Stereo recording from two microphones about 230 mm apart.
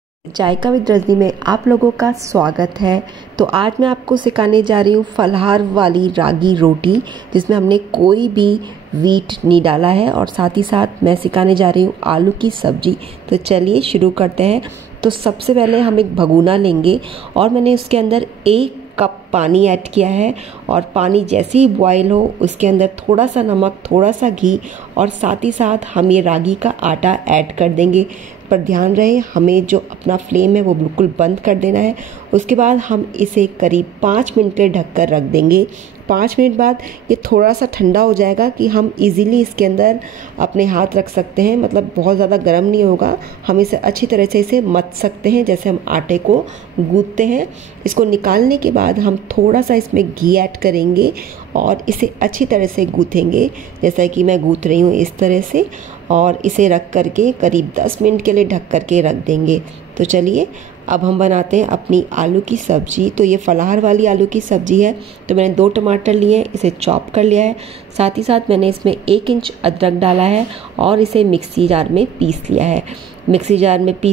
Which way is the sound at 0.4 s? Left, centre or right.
Centre.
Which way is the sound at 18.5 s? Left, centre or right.
Right.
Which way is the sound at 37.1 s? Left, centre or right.
Right.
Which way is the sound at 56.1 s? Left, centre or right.
Right.